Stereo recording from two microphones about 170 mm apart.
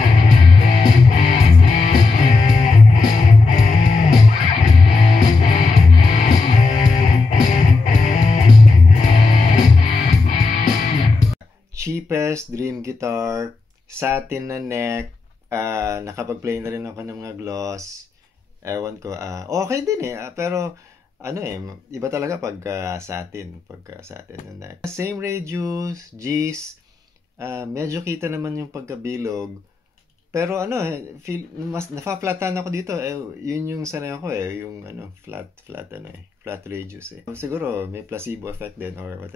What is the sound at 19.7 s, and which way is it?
Speech, 15° right (ahead or behind).